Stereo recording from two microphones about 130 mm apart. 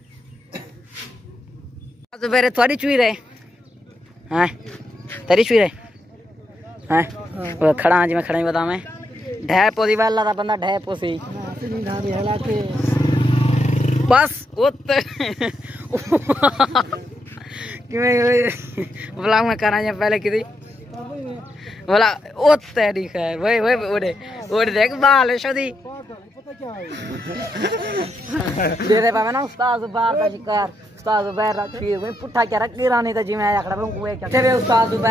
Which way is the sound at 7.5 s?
15° right (ahead or behind).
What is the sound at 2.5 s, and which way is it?
Speech, 10° right (ahead or behind).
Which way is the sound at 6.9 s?
15° right (ahead or behind).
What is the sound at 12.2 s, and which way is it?
Speech, 50° right (ahead or behind).